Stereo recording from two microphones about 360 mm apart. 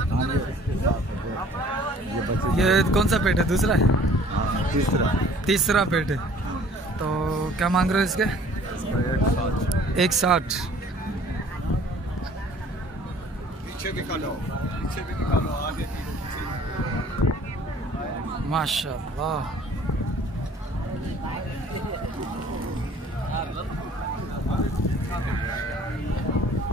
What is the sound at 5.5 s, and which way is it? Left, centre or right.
Speech, centre.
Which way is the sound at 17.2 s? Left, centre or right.
Left.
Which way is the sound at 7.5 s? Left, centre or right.
Centre.